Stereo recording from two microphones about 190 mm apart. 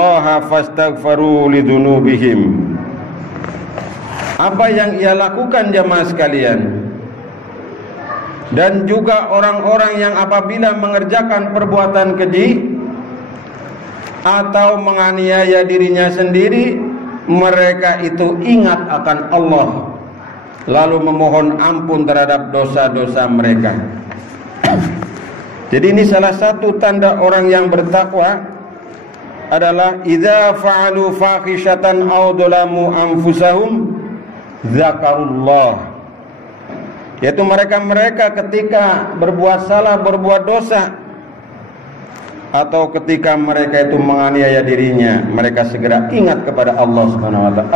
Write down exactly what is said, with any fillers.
Allah fastaghfiru lidzunubihim. Apa yang ia lakukan jamaah sekalian, dan juga orang-orang yang apabila mengerjakan perbuatan keji atau menganiaya dirinya sendiri, mereka itu ingat akan Allah, lalu memohon ampun terhadap dosa-dosa mereka. Jadi ini salah satu tanda orang yang bertakwa adalah idza fa'alu fakhishatan aw dzalamu anfusahum zakarullah, yaitu mereka-mereka ketika berbuat salah, berbuat dosa, atau ketika mereka itu menganiaya dirinya, mereka segera ingat kepada Allah Subhanahu wa taala.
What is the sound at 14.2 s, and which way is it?
A man's voice, 45° right (ahead or behind).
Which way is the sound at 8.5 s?
45° right (ahead or behind).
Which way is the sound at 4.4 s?
40° right (ahead or behind).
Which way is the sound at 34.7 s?
45° right (ahead or behind).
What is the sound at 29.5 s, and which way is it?
A man's voice, 40° right (ahead or behind).